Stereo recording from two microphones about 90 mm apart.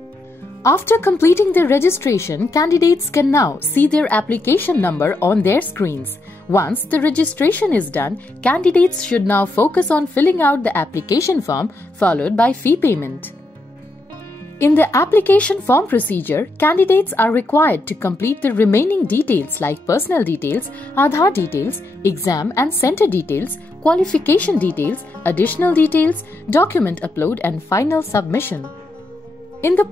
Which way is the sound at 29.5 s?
30° left (ahead or behind).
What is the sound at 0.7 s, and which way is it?
A woman's voice, 25° left (ahead or behind).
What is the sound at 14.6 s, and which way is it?
A woman's voice, 25° left (ahead or behind).